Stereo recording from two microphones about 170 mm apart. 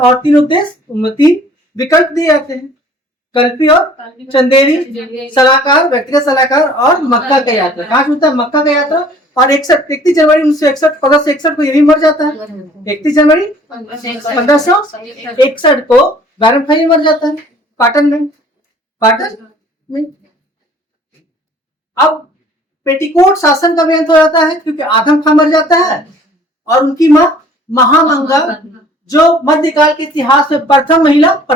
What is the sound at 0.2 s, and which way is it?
A woman's voice, 30° left (ahead or behind).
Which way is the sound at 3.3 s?
30° left (ahead or behind).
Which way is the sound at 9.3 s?
20° left (ahead or behind).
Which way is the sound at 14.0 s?
20° left (ahead or behind).